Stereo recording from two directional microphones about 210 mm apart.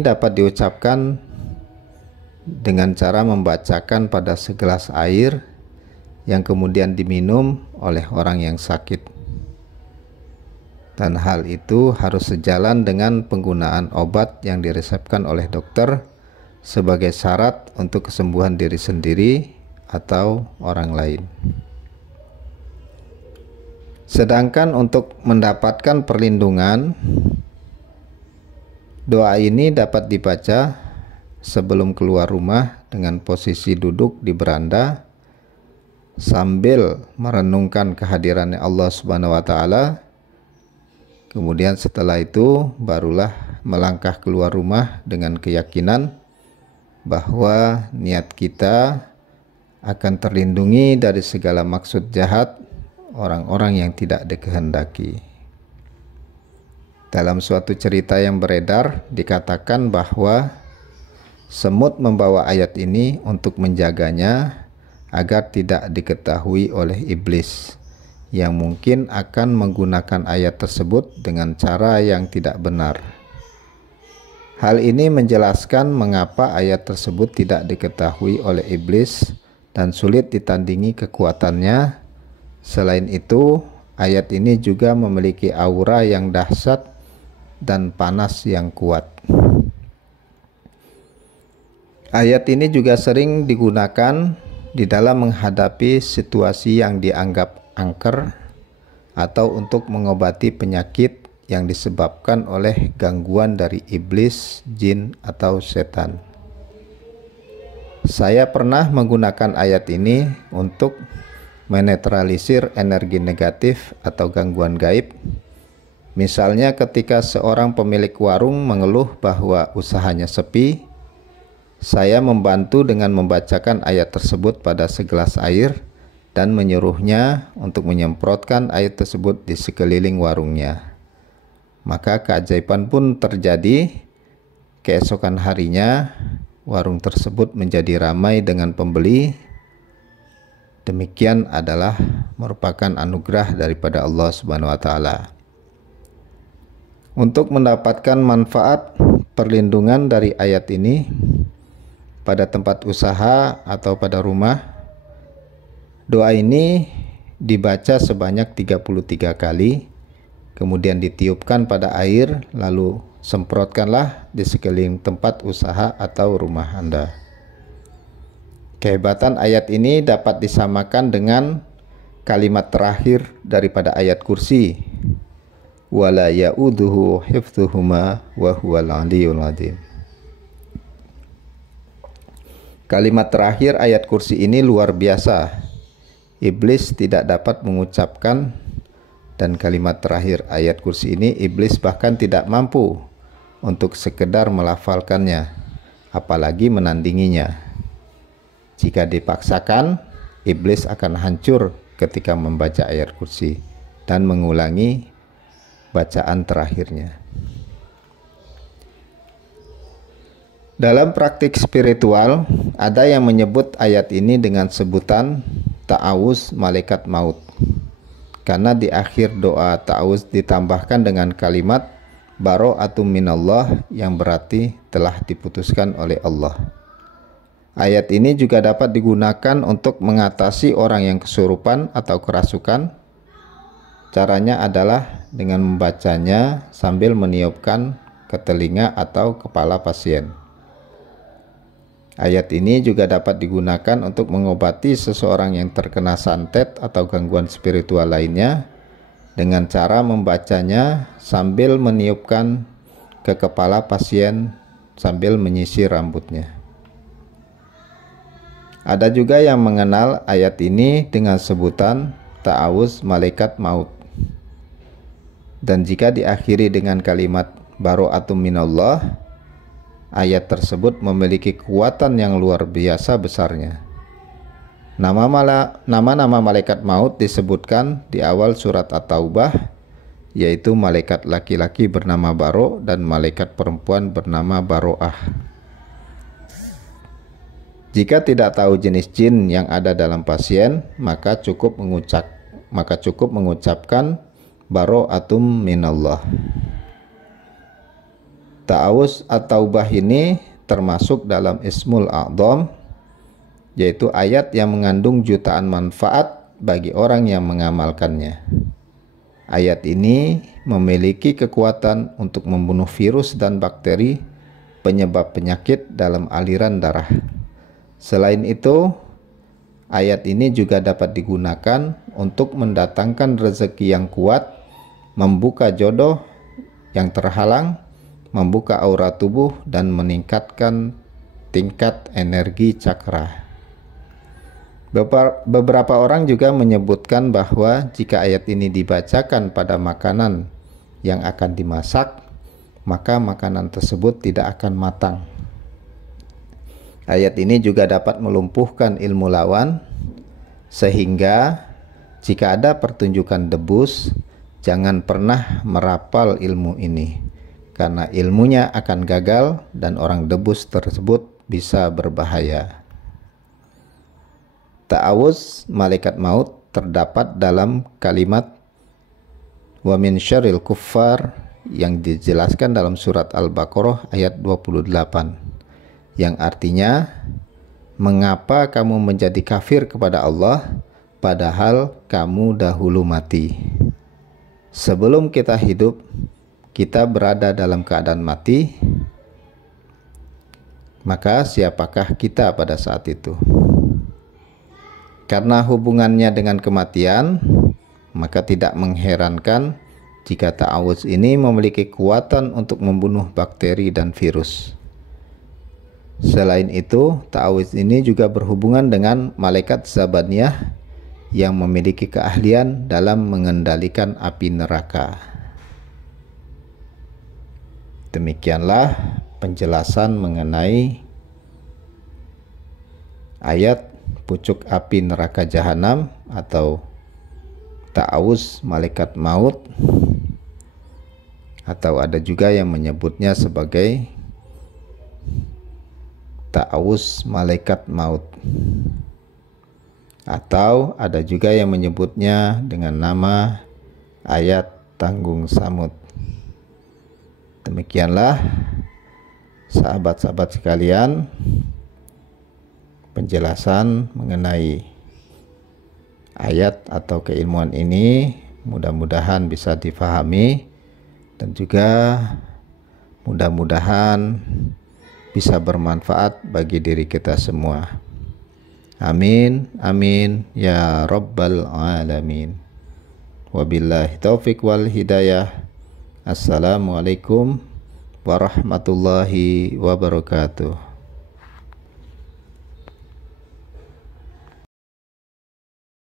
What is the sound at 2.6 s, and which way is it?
Speech, 40° right (ahead or behind).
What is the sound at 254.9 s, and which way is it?
Speech, 35° right (ahead or behind).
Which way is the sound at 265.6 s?
35° right (ahead or behind).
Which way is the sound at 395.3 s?
40° right (ahead or behind).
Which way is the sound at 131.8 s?
40° right (ahead or behind).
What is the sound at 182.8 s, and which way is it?
Speech, 35° right (ahead or behind).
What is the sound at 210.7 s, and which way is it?
Speech, 40° right (ahead or behind).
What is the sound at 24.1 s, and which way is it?
Speech, 40° right (ahead or behind).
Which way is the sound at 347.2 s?
35° right (ahead or behind).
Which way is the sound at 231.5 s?
40° right (ahead or behind).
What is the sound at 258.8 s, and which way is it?
Speech, 35° right (ahead or behind).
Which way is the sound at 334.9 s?
35° right (ahead or behind).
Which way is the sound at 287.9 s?
40° right (ahead or behind).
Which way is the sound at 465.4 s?
40° right (ahead or behind).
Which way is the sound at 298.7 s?
35° right (ahead or behind).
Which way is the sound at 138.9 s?
40° right (ahead or behind).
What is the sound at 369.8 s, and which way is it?
Speech, 40° right (ahead or behind).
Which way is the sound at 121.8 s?
40° right (ahead or behind).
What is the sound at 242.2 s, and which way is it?
Speech, 35° right (ahead or behind).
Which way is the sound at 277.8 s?
35° right (ahead or behind).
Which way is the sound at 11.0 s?
40° right (ahead or behind).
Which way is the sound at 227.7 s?
40° right (ahead or behind).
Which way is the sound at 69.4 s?
35° right (ahead or behind).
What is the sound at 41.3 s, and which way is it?
Speech, 40° right (ahead or behind).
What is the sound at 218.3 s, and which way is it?
Speech, 40° right (ahead or behind).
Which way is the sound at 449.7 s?
40° right (ahead or behind).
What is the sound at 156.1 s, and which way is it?
Speech, 35° right (ahead or behind).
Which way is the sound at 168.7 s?
35° right (ahead or behind).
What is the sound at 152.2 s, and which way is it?
Speech, 35° right (ahead or behind).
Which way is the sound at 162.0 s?
35° right (ahead or behind).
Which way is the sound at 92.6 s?
40° right (ahead or behind).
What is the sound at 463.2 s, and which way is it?
Speech, 40° right (ahead or behind).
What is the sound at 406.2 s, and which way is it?
Speech, 35° right (ahead or behind).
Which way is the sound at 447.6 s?
35° right (ahead or behind).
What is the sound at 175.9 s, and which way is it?
Speech, 35° right (ahead or behind).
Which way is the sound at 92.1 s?
40° right (ahead or behind).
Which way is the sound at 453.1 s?
35° right (ahead or behind).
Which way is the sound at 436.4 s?
35° right (ahead or behind).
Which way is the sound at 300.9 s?
30° right (ahead or behind).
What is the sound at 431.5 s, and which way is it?
Speech, 40° right (ahead or behind).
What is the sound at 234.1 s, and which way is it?
Speech, 35° right (ahead or behind).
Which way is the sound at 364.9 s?
40° right (ahead or behind).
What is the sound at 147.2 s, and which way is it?
Speech, 40° right (ahead or behind).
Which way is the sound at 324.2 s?
35° right (ahead or behind).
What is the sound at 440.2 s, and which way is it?
Speech, 35° right (ahead or behind).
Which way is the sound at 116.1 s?
40° right (ahead or behind).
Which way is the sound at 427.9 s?
35° right (ahead or behind).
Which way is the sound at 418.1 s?
35° right (ahead or behind).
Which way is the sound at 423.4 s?
35° right (ahead or behind).